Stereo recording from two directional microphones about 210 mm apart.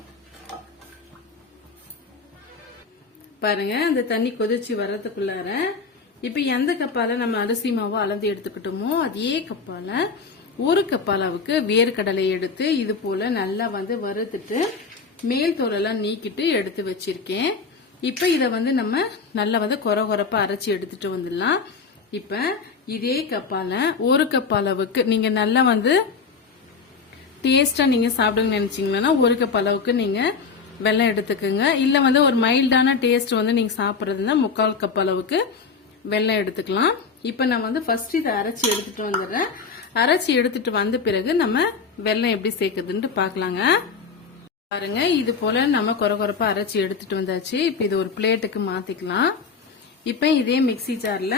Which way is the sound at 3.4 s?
50° left (ahead or behind).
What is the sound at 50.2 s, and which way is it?
Speech, 55° left (ahead or behind).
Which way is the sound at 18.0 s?
55° left (ahead or behind).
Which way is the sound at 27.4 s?
55° left (ahead or behind).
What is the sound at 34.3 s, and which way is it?
Speech, 55° left (ahead or behind).